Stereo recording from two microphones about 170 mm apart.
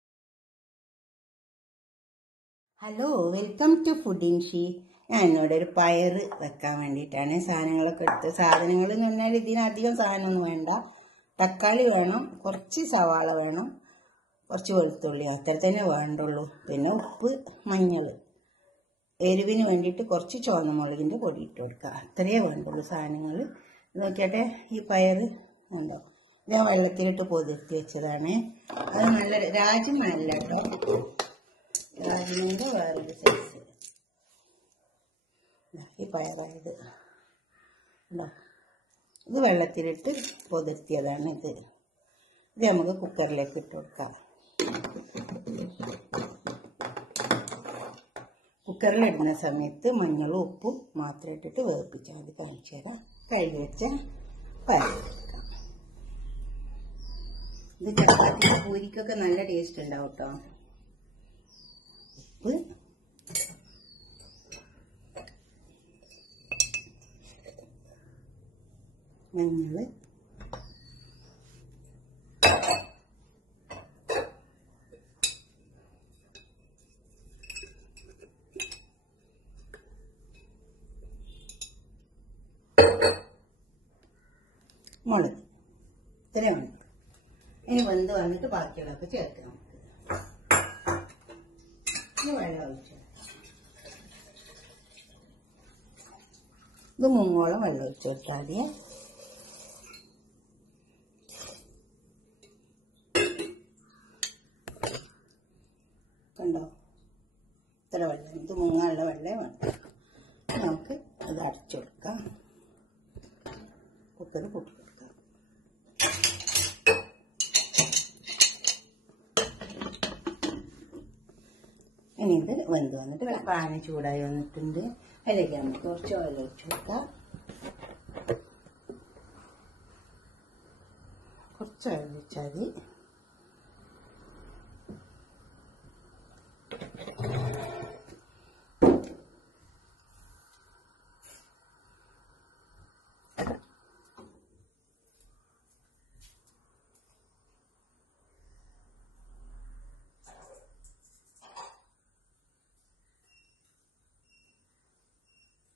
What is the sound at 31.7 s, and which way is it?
Speech, 55° right (ahead or behind).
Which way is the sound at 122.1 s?
30° right (ahead or behind).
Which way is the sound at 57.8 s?
50° right (ahead or behind).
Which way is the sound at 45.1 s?
40° right (ahead or behind).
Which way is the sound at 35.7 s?
35° right (ahead or behind).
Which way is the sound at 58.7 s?
65° right (ahead or behind).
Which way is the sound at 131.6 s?
20° right (ahead or behind).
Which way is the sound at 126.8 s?
30° right (ahead or behind).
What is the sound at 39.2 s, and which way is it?
Speech, 35° right (ahead or behind).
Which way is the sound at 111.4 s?
30° right (ahead or behind).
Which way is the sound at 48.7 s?
50° right (ahead or behind).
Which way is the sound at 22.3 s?
40° right (ahead or behind).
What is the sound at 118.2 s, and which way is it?
Music, 80° right.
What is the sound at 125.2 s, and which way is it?
A woman's voice, 55° right (ahead or behind).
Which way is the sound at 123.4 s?
10° right (ahead or behind).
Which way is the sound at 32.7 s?
65° right (ahead or behind).